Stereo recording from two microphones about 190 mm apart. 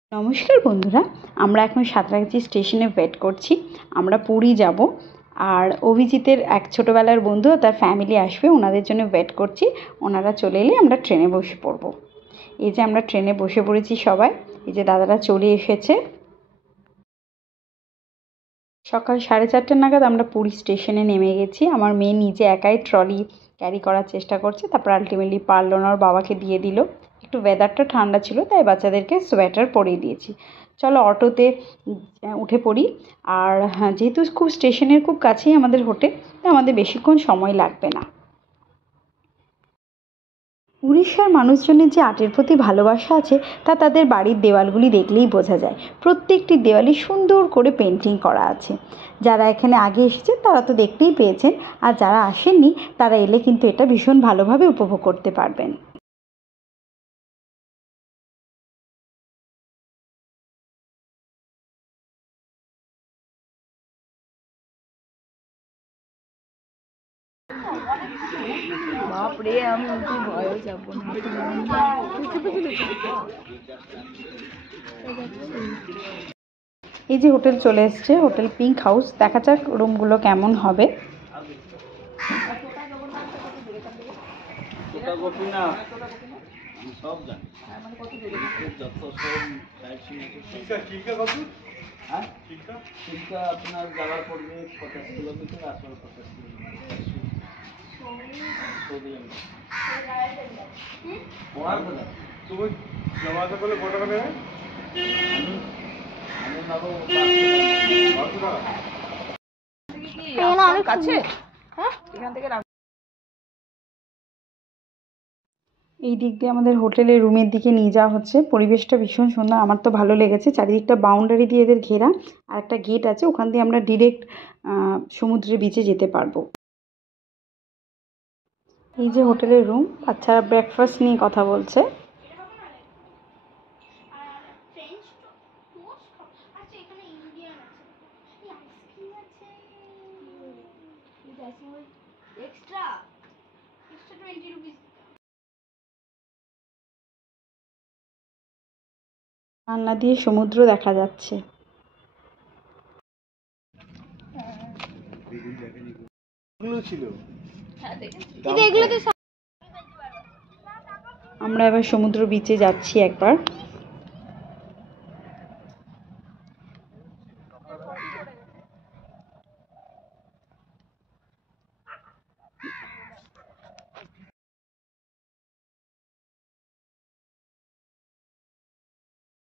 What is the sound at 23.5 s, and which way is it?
A woman's voice, 5° right (ahead or behind).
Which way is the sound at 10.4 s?
5° right (ahead or behind).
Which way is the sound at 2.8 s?
Centre (ahead or behind).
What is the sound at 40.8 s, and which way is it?
A woman's voice, 15° right (ahead or behind).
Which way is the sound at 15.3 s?
10° right (ahead or behind).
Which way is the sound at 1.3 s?
5° left (ahead or behind).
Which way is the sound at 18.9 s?
5° right (ahead or behind).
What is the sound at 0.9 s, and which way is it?
Speech, 15° left (ahead or behind).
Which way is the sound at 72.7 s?
5° right (ahead or behind).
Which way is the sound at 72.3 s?
10° left (ahead or behind).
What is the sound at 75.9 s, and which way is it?
A woman's voice, 5° right (ahead or behind).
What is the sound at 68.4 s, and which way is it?
Speech, centre (ahead or behind).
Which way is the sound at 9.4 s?
15° left (ahead or behind).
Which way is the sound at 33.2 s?
5° right (ahead or behind).